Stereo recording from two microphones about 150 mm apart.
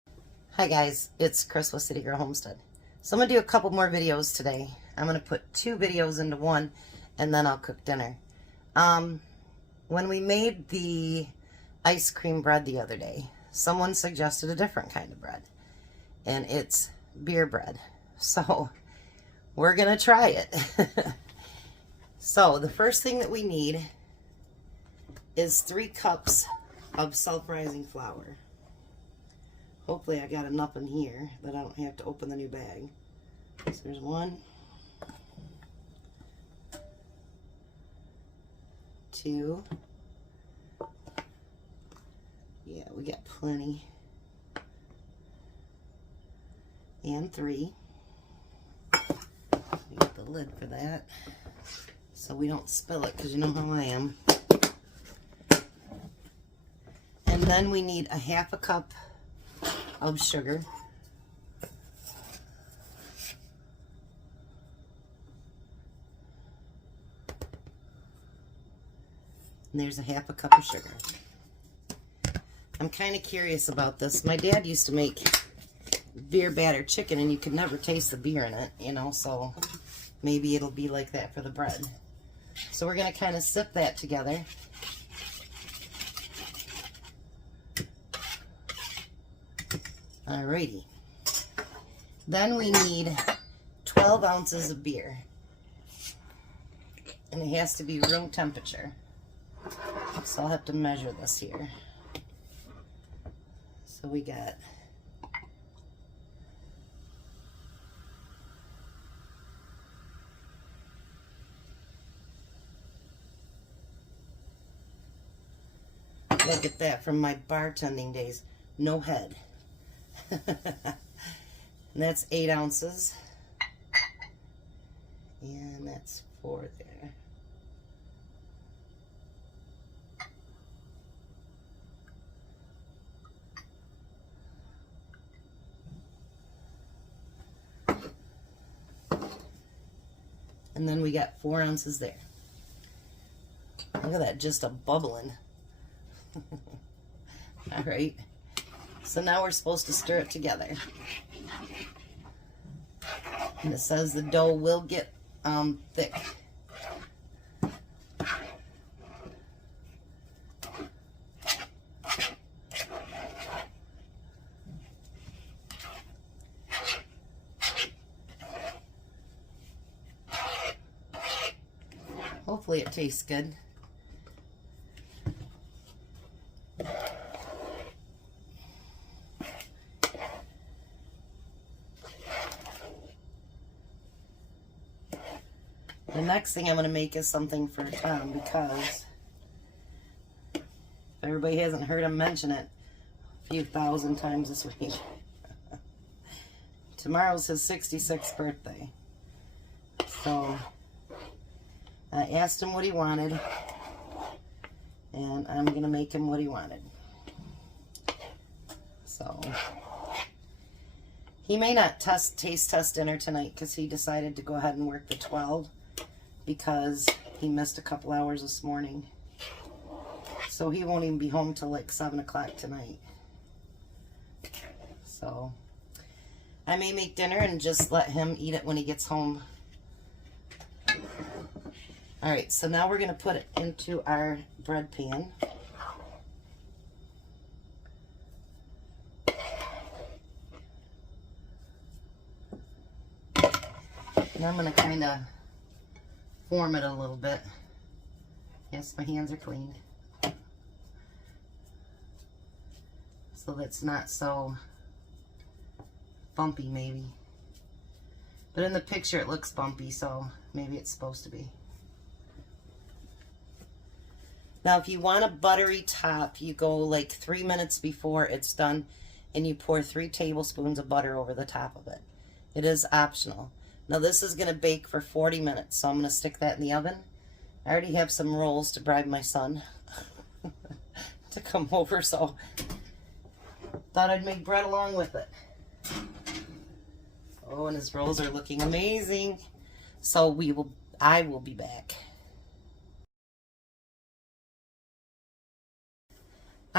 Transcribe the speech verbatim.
Hi guys, it's Chris with City Girl Homestead. So I'm going to do a couple more videos today. I'm going to put two videos into one and then I'll cook dinner. Um, when we made the ice cream bread the other day, someone suggested a different kind of bread. And it's beer bread. So we're going to try it. So the first thing that we need is three cups of self-rising flour. Hopefully I got enough in here that I don't have to open the new bag. So there's one, two, yeah, we got plenty, and three. We got the lid for that so we don't spill it, because you know how I am. And then we need a half a cup of sugar, and there's a half a cup of sugar. I'm kind of curious about this. My dad used to make beer batter chicken and you could never taste the beer in it, you know, so maybe it'll be like that for the bread. So we're going to kind of sip that together. Alrighty. Then we need twelve ounces of beer. And it has to be room temperature. So I'll have to measure this here. So we got look at that from my bartending days. No head. And that's eight ounces, and that's four there. And then we got four ounces there. Look at that, just a bubbling. All right. So now we're supposed to stir it together. And it says the dough will get um, thick. Hopefully it tastes good. The next thing I'm going to make is something for Tom, because if everybody hasn't heard him mention it a few thousand times this week. Tomorrow's his sixty-sixth birthday. So I asked him what he wanted, and I'm going to make him what he wanted. So he may not test taste test dinner tonight because he decided to go ahead and work the twelve. Because he missed a couple hours this morning. So he won't even be home till like seven o'clock tonight. So I may make dinner and just let him eat it when he gets home. Alright, so now we're going to put it into our bread pan. And I'm going to kind of form it a little bit. Yes, my hands are clean. So that's not so bumpy maybe. But in the picture it looks bumpy, so maybe it's supposed to be. Now if you want a buttery top, you go like three minutes before it's done and you pour three tablespoons of butter over the top of it. It is optional. Now this is going to bake for forty minutes, so I'm going to stick that in the oven. I already have some rolls to bribe my son to come over, so thought I'd make bread along with it. Oh, and his rolls are looking amazing. So we will, I will be back.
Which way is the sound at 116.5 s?
50° left (ahead or behind).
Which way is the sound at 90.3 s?
40° left (ahead or behind).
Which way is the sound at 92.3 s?
30° left (ahead or behind).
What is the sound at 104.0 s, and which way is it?
Speech, 50° left (ahead or behind).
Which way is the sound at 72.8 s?
50° left (ahead or behind).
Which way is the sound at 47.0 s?
45° left (ahead or behind).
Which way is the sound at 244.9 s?
25° left (ahead or behind).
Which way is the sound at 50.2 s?
60° left (ahead or behind).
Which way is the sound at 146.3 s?
60° left (ahead or behind).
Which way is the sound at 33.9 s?
45° left (ahead or behind).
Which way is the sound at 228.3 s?
35° left (ahead or behind).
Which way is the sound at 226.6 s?
40° left (ahead or behind).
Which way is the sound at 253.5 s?
25° left (ahead or behind).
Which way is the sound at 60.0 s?
40° left (ahead or behind).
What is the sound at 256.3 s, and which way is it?
Speech, 25° left (ahead or behind).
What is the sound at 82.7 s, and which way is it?
Speech, 30° left (ahead or behind).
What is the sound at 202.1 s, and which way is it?
Speech, 35° left (ahead or behind).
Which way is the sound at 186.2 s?
35° left (ahead or behind).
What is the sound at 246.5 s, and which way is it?
Speech, 25° left (ahead or behind).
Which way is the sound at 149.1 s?
45° left (ahead or behind).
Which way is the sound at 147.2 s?
50° left (ahead or behind).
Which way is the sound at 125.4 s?
50° left (ahead or behind).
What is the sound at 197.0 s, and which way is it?
Speech, 35° left (ahead or behind).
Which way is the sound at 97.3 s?
45° left (ahead or behind).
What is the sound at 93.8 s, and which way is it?
Speech, 45° left (ahead or behind).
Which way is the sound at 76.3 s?
45° left (ahead or behind).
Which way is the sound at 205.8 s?
30° left (ahead or behind).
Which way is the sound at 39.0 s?
45° left (ahead or behind).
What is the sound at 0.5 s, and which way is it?
Speech, 30° left (ahead or behind).